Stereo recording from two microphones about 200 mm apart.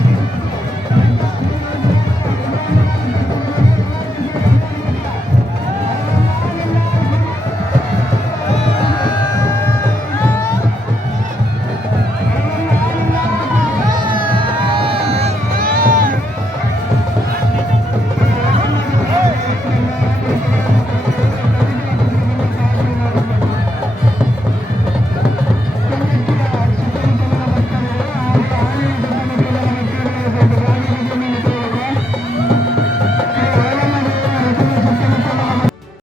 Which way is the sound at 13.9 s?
25° right (ahead or behind).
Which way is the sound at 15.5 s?
45° right (ahead or behind).